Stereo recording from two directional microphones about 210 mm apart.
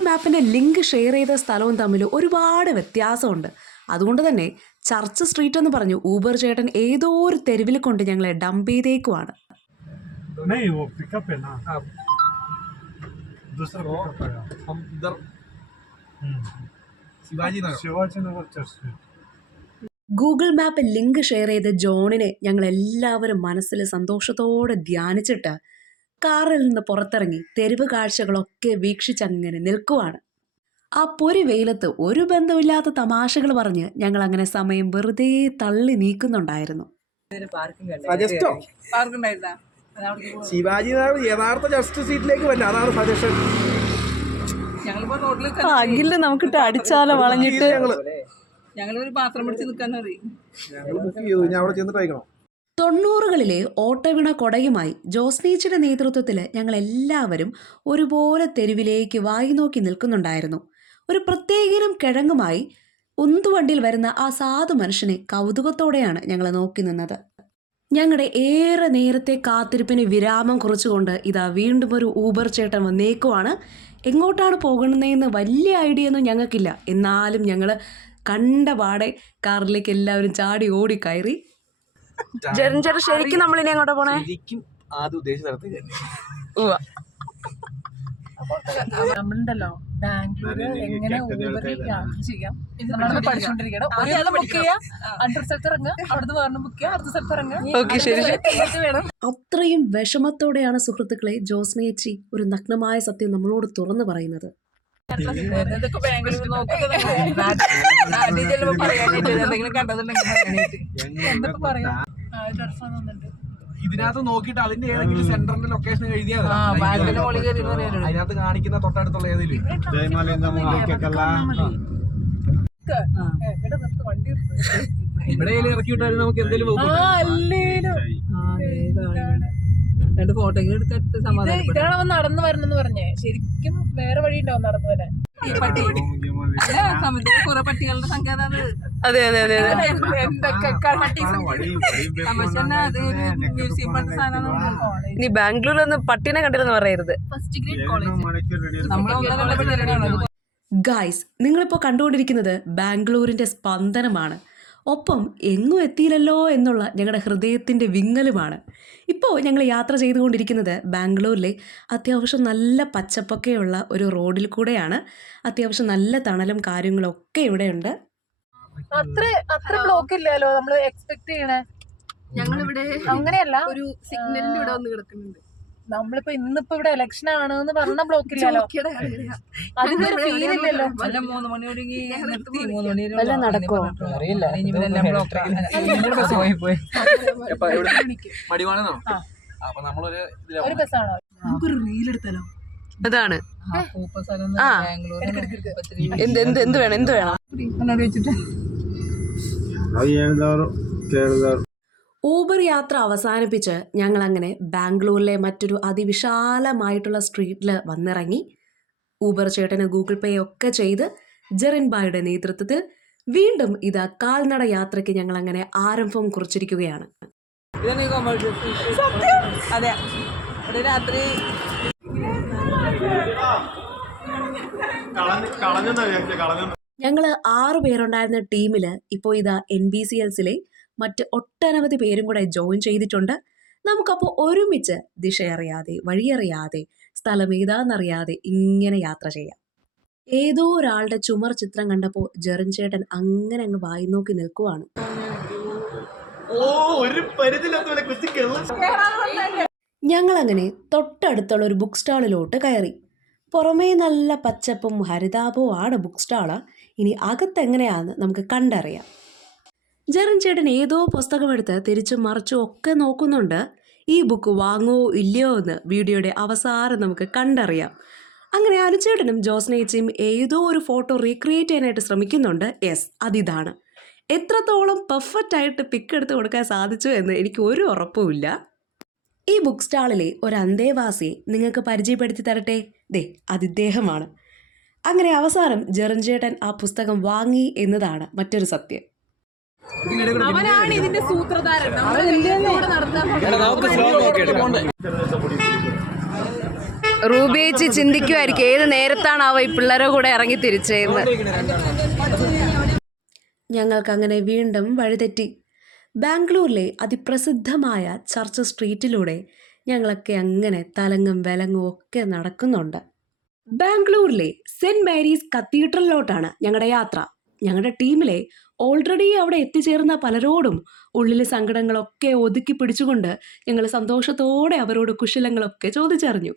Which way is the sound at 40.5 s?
10° left (ahead or behind).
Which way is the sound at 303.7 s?
45° right (ahead or behind).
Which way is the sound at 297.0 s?
Centre (ahead or behind).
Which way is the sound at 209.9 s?
50° right (ahead or behind).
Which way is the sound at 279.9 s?
50° right (ahead or behind).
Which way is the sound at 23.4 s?
50° right (ahead or behind).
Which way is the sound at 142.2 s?
15° left (ahead or behind).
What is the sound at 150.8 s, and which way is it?
Speech, 45° right (ahead or behind).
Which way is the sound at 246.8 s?
5° left (ahead or behind).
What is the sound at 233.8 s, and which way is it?
Speech, 50° right (ahead or behind).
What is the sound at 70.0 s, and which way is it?
A woman's voice, 50° right (ahead or behind).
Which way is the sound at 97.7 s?
Centre (ahead or behind).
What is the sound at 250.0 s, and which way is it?
Speech, 35° right (ahead or behind).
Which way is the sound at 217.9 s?
25° left (ahead or behind).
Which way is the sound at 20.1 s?
45° right (ahead or behind).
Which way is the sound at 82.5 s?
10° right (ahead or behind).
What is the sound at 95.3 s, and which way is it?
Speech, 40° left (ahead or behind).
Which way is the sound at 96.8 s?
50° left (ahead or behind).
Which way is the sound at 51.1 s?
20° left (ahead or behind).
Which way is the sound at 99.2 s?
40° right (ahead or behind).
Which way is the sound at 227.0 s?
45° right (ahead or behind).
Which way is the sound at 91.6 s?
10° left (ahead or behind).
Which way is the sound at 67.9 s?
45° right (ahead or behind).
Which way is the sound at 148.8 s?
25° left (ahead or behind).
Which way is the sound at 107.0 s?
10° left (ahead or behind).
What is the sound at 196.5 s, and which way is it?
Speech, 15° right (ahead or behind).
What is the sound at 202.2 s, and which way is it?
A woman's voice, 50° right (ahead or behind).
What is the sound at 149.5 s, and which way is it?
Speech, 5° left (ahead or behind).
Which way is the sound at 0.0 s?
50° right (ahead or behind).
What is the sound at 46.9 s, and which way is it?
A woman's voice, 15° left (ahead or behind).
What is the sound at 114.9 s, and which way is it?
Speech, 25° left (ahead or behind).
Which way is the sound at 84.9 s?
5° left (ahead or behind).